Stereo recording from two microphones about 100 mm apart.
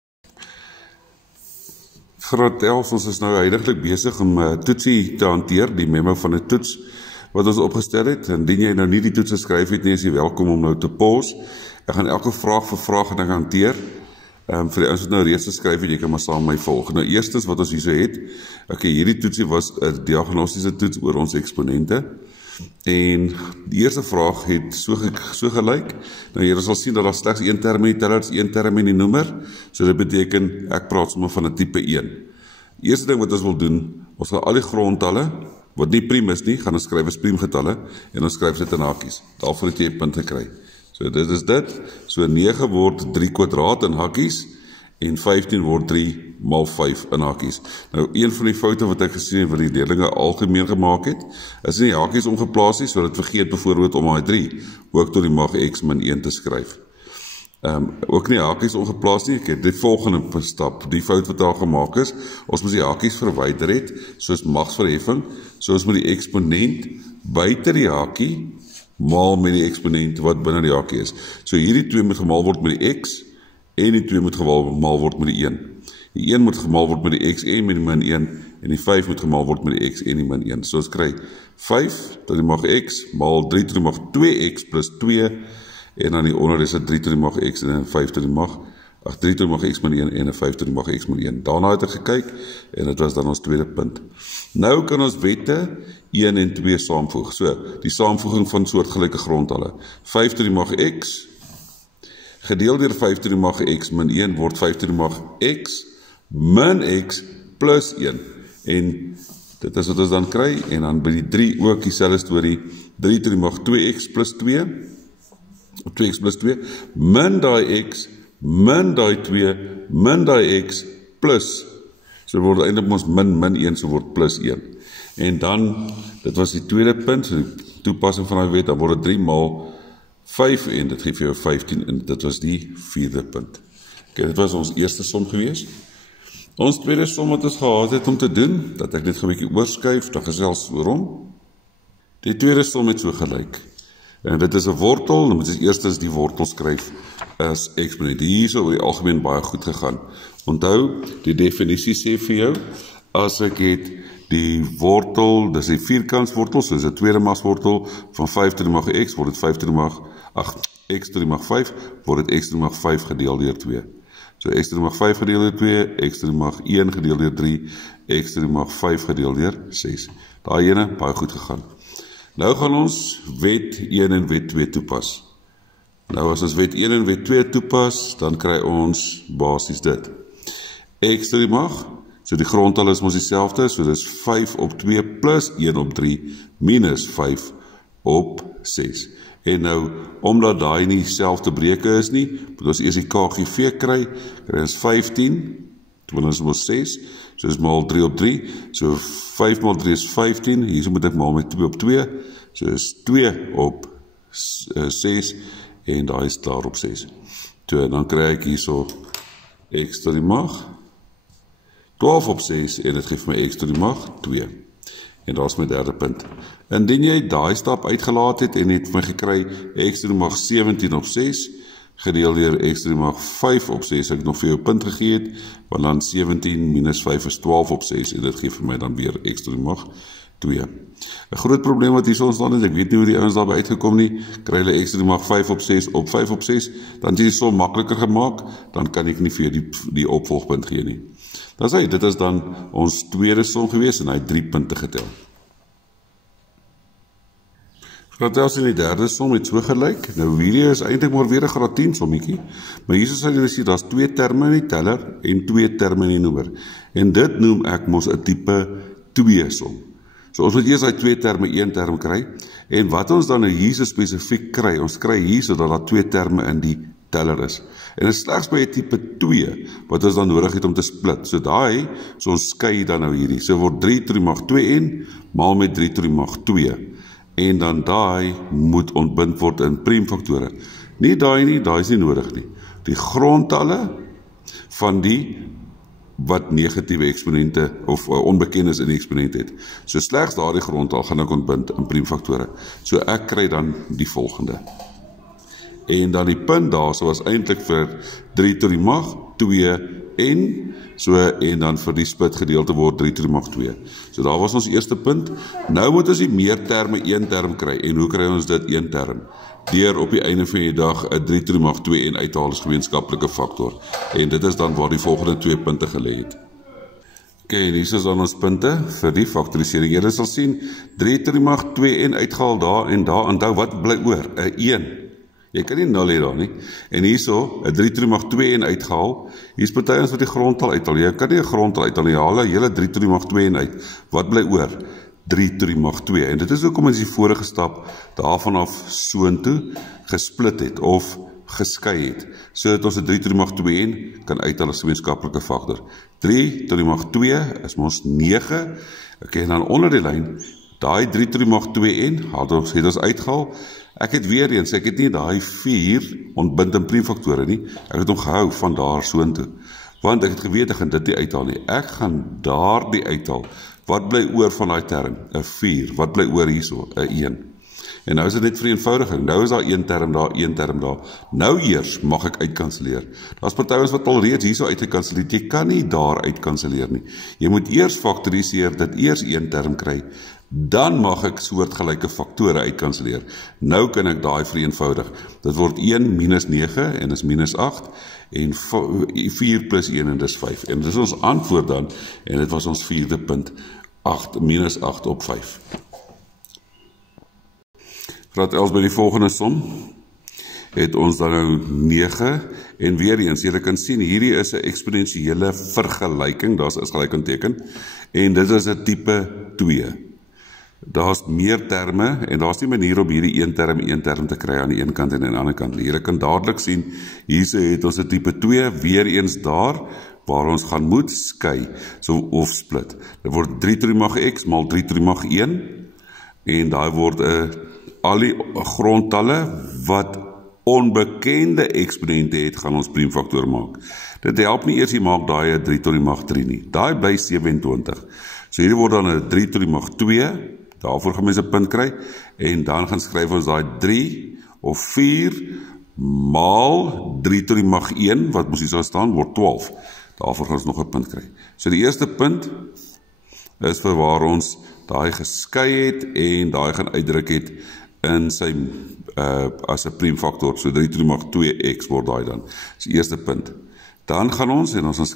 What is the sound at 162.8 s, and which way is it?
Speech, 40° left (ahead or behind).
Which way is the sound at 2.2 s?
35° left (ahead or behind).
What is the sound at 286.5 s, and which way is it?
Speech, 40° left (ahead or behind).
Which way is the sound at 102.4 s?
45° left (ahead or behind).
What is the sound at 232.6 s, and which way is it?
Speech, 50° left (ahead or behind).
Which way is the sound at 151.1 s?
75° left (ahead or behind).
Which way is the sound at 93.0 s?
40° left (ahead or behind).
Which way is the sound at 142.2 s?
45° left (ahead or behind).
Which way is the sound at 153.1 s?
65° left (ahead or behind).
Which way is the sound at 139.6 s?
50° left (ahead or behind).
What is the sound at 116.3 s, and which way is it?
A man's voice, 45° left (ahead or behind).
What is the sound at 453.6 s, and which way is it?
Speech, 30° left (ahead or behind).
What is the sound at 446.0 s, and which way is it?
Speech, 20° left (ahead or behind).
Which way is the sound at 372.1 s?
45° left (ahead or behind).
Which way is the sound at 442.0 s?
30° left (ahead or behind).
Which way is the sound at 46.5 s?
40° left (ahead or behind).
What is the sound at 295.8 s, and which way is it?
Speech, 50° left (ahead or behind).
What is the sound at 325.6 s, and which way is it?
A man's voice, 40° left (ahead or behind).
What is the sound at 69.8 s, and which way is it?
Speech, 40° left (ahead or behind).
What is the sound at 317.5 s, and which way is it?
Speech, 45° left (ahead or behind).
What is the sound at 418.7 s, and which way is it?
A man's voice, 30° left (ahead or behind).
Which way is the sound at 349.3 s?
45° left (ahead or behind).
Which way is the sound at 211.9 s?
50° left (ahead or behind).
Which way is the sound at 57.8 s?
35° left (ahead or behind).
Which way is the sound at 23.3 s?
40° left (ahead or behind).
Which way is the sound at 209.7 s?
50° left (ahead or behind).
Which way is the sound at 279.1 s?
40° left (ahead or behind).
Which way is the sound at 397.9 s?
30° left (ahead or behind).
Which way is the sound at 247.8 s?
45° left (ahead or behind).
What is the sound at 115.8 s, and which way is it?
A man's voice, 45° left (ahead or behind).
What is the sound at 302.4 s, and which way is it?
Speech, 45° left (ahead or behind).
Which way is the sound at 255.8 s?
40° left (ahead or behind).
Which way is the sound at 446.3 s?
30° left (ahead or behind).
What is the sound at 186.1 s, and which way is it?
A man's voice, 50° left (ahead or behind).